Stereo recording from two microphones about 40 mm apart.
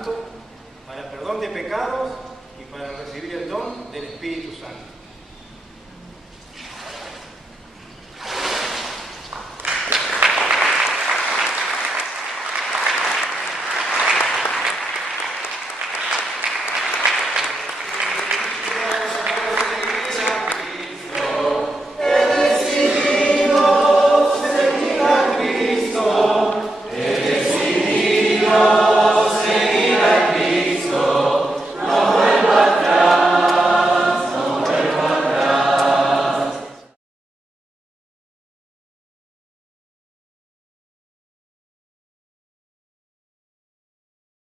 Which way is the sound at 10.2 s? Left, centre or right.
Centre.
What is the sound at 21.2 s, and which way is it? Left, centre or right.
Choir, centre.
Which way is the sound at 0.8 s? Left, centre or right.
Centre.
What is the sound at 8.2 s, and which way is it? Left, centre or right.
Ocean, centre.